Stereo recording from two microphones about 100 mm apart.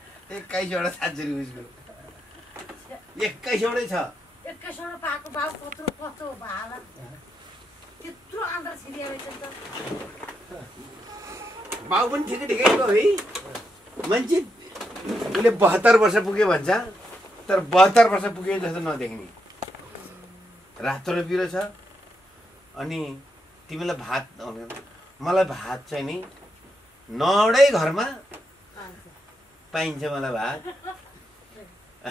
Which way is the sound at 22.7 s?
Centre (ahead or behind).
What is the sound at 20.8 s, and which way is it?
Speech, 5° left (ahead or behind).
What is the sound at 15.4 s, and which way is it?
Speech, 20° right (ahead or behind).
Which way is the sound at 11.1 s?
30° right (ahead or behind).